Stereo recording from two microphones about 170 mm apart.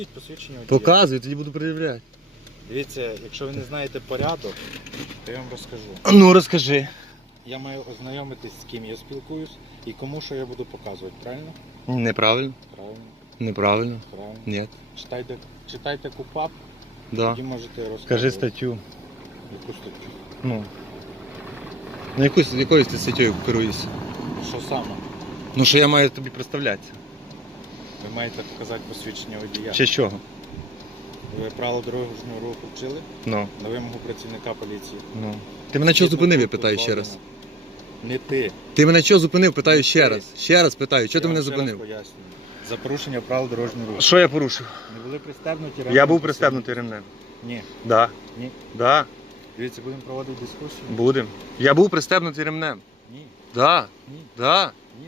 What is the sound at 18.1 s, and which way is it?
Speech, 55° right (ahead or behind).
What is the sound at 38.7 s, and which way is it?
A man's voice, 90° right.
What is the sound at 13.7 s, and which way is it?
Speech, 70° right (ahead or behind).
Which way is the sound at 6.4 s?
40° right (ahead or behind).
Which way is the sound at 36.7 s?
90° right.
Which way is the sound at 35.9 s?
90° right.